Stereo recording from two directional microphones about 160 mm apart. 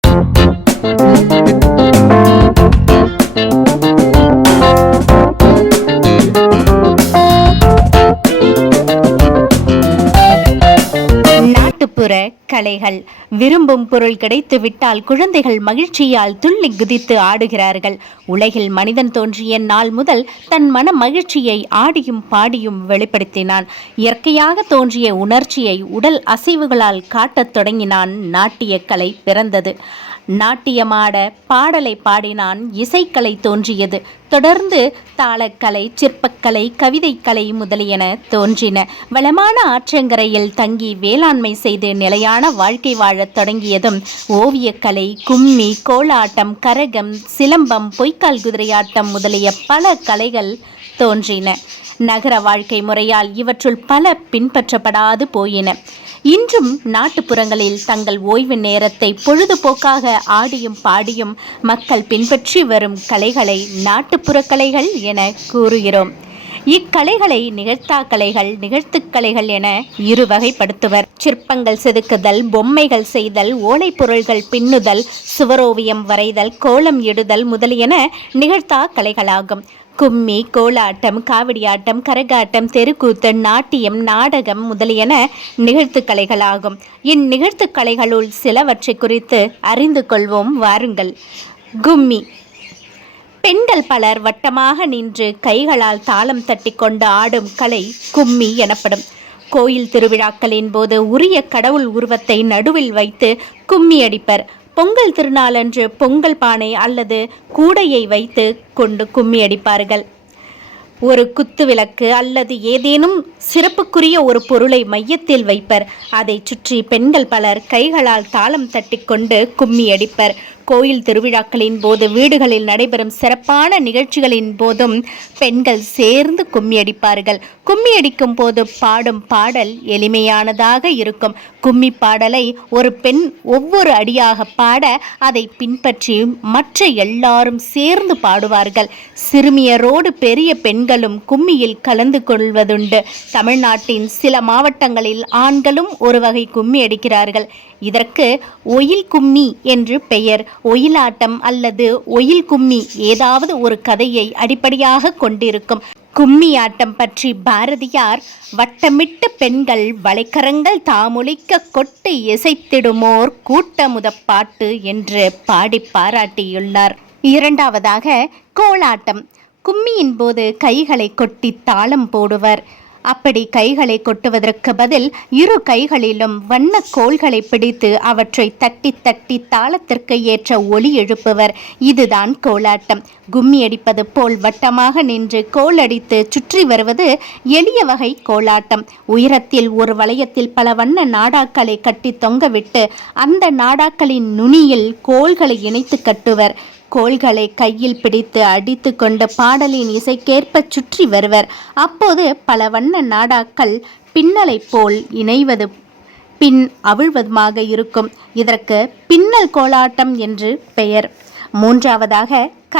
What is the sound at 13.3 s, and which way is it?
A woman's voice, 45° right (ahead or behind).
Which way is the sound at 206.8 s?
30° right (ahead or behind).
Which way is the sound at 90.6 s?
40° right (ahead or behind).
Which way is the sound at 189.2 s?
45° right (ahead or behind).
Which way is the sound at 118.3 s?
45° right (ahead or behind).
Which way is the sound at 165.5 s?
45° right (ahead or behind).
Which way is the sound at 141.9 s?
45° right (ahead or behind).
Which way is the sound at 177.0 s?
55° right (ahead or behind).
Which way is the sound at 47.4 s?
35° right (ahead or behind).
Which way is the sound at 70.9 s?
40° right (ahead or behind).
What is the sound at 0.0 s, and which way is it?
Music, centre (ahead or behind).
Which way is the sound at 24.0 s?
35° right (ahead or behind).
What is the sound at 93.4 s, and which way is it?
A woman's voice, 40° right (ahead or behind).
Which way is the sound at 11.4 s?
45° right (ahead or behind).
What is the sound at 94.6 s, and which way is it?
A woman's voice, 40° right (ahead or behind).